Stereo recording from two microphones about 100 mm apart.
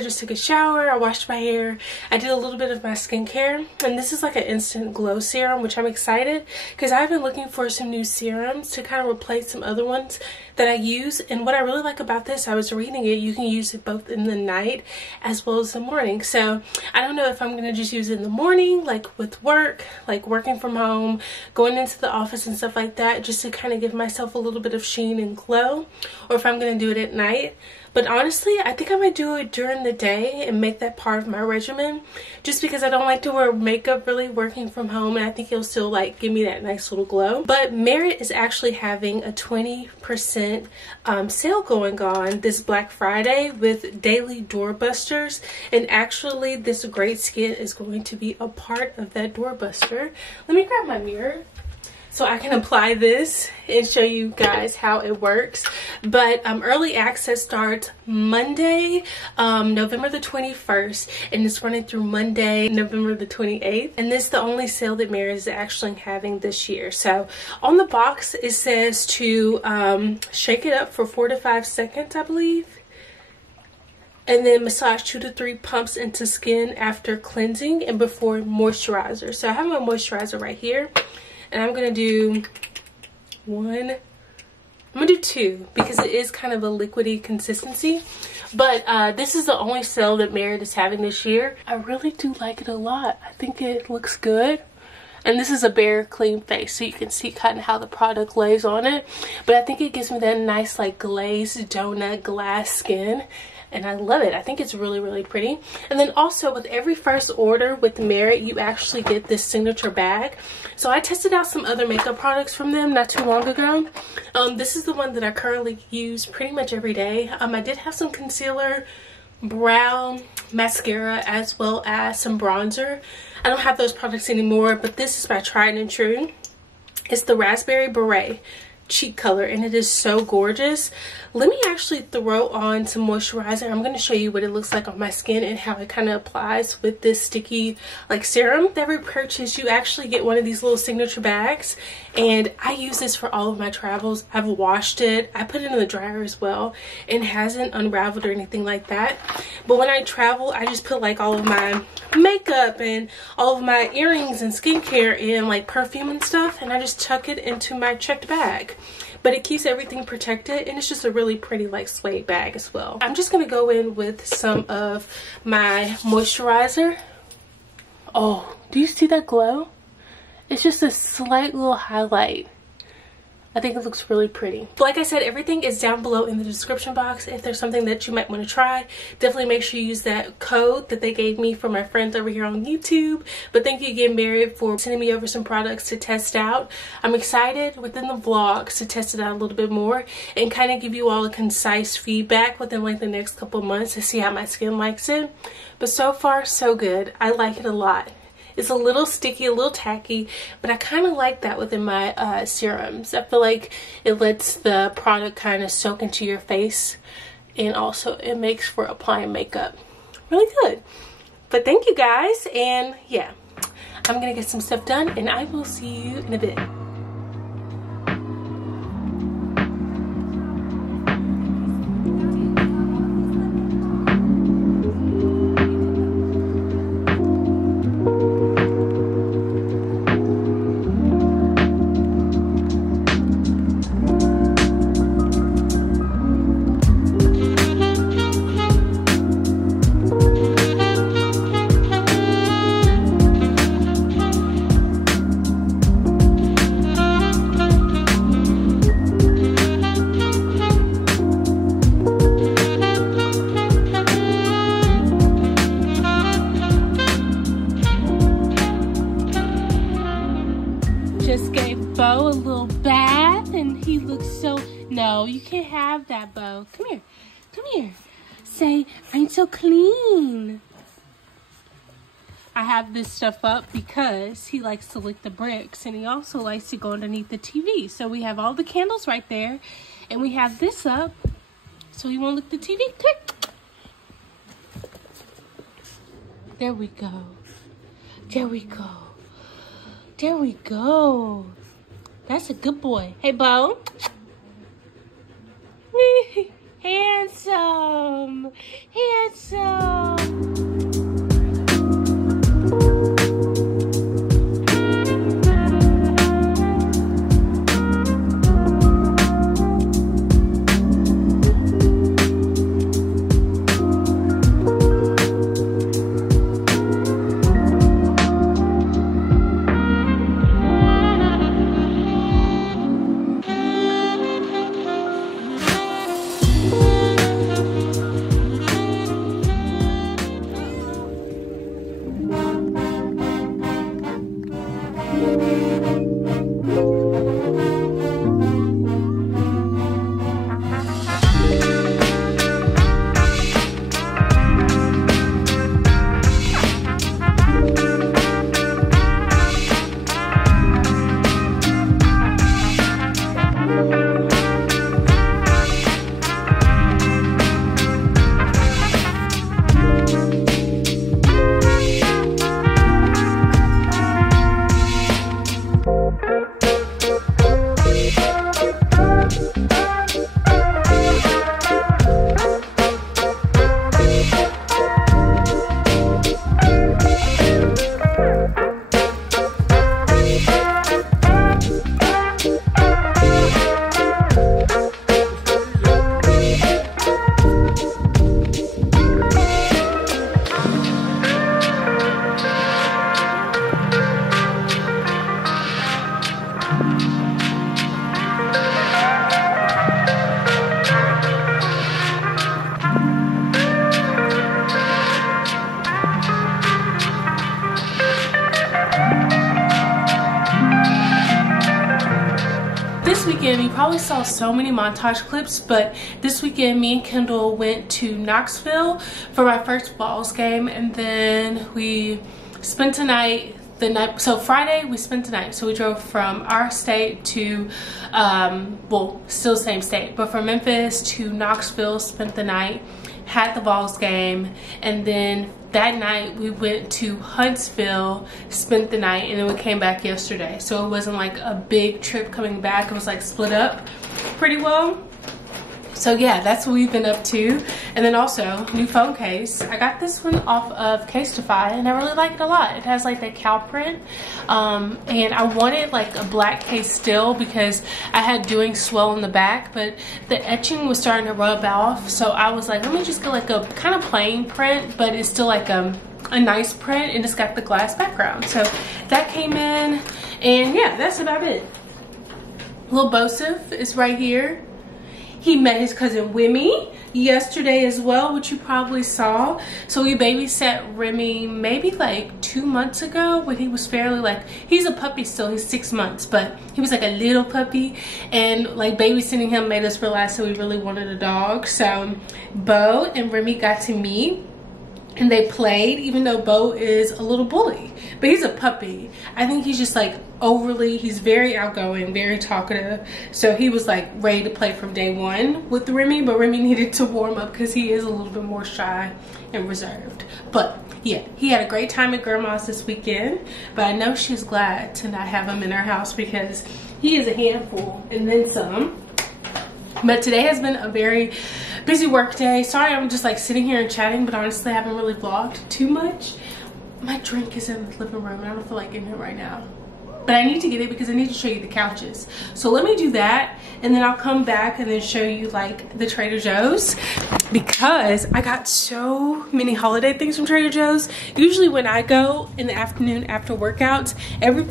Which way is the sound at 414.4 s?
10° right (ahead or behind).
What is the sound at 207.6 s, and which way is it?
A woman's voice, 10° right (ahead or behind).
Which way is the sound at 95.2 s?
5° right (ahead or behind).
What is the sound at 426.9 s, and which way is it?
A woman's voice, 15° right (ahead or behind).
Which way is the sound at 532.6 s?
10° right (ahead or behind).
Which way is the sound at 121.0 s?
Centre (ahead or behind).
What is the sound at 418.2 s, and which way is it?
A woman's voice, 5° right (ahead or behind).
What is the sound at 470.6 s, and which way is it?
A woman's voice, 15° left (ahead or behind).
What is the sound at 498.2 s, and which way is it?
A woman's voice, 10° right (ahead or behind).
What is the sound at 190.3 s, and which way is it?
A woman's voice, 15° right (ahead or behind).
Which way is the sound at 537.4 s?
10° right (ahead or behind).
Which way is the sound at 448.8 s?
15° right (ahead or behind).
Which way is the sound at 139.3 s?
20° right (ahead or behind).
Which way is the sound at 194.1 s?
10° right (ahead or behind).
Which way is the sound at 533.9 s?
15° left (ahead or behind).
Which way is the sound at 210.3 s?
5° right (ahead or behind).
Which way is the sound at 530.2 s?
10° right (ahead or behind).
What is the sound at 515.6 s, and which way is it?
A woman's voice, 15° left (ahead or behind).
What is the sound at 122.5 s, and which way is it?
Speech, 10° right (ahead or behind).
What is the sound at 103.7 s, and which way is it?
A woman's voice, 15° right (ahead or behind).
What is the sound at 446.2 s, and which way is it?
A woman's voice, 5° right (ahead or behind).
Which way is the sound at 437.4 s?
15° right (ahead or behind).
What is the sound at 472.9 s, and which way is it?
A woman's voice, 10° right (ahead or behind).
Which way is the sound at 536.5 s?
10° left (ahead or behind).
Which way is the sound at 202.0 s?
15° right (ahead or behind).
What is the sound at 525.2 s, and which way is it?
A woman's voice, 15° right (ahead or behind).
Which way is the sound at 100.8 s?
Centre (ahead or behind).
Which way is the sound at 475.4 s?
10° right (ahead or behind).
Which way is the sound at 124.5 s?
10° left (ahead or behind).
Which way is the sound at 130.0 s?
20° right (ahead or behind).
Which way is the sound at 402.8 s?
Centre (ahead or behind).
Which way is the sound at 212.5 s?
Centre (ahead or behind).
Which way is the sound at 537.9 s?
Centre (ahead or behind).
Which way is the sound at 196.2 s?
20° left (ahead or behind).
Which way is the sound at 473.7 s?
15° right (ahead or behind).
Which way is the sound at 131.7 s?
10° right (ahead or behind).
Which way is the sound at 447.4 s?
15° left (ahead or behind).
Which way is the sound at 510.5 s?
10° right (ahead or behind).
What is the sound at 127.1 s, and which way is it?
Speech, centre (ahead or behind).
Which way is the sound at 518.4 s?
15° left (ahead or behind).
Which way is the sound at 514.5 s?
5° right (ahead or behind).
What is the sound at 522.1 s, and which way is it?
A woman's voice, 10° right (ahead or behind).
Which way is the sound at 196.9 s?
Centre (ahead or behind).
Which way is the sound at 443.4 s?
15° left (ahead or behind).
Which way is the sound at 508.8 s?
5° right (ahead or behind).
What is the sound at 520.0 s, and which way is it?
A woman's voice, 10° right (ahead or behind).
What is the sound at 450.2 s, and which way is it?
A woman's voice, 15° right (ahead or behind).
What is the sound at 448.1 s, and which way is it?
A woman's voice, centre (ahead or behind).